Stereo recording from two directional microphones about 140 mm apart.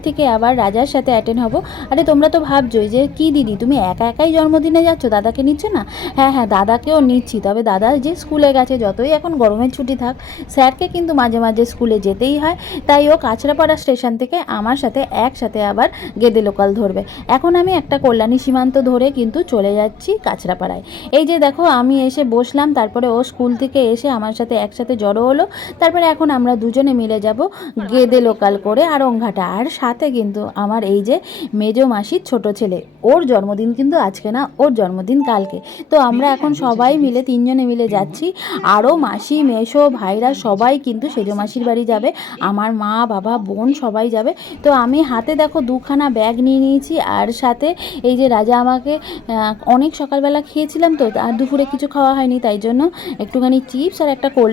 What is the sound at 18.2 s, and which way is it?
A woman's voice, 25° left (ahead or behind).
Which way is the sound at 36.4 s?
25° left (ahead or behind).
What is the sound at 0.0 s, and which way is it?
A woman's voice, 30° left (ahead or behind).